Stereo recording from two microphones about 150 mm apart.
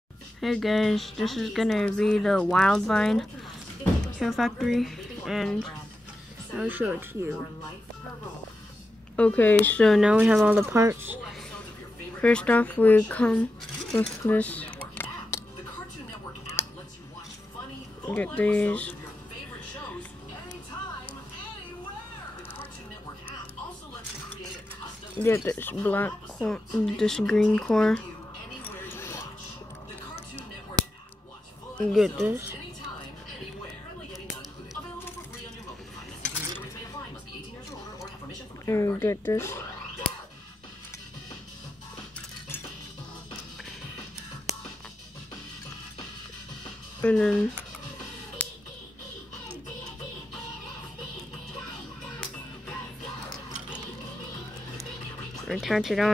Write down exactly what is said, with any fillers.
Hey guys, this is gonna be the Wildvine Hair Factory, and I'll show it to you. Okay, so now we have all the parts. First off, we come with this. Get these. Get this black core, this green core. Get this. And get this. And then attach it on.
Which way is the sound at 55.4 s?
Centre (ahead or behind).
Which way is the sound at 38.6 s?
20° left (ahead or behind).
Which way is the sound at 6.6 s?
10° right (ahead or behind).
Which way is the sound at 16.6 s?
15° left (ahead or behind).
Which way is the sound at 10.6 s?
20° right (ahead or behind).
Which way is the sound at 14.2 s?
10° left (ahead or behind).